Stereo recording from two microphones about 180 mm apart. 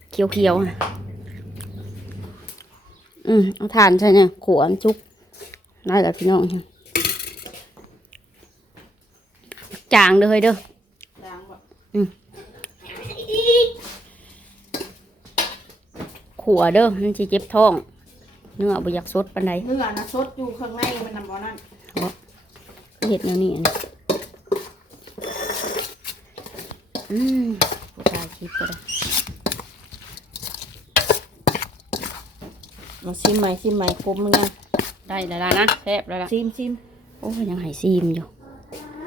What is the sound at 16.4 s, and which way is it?
Speech, 10° left (ahead or behind).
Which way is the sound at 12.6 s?
5° left (ahead or behind).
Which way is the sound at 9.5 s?
5° left (ahead or behind).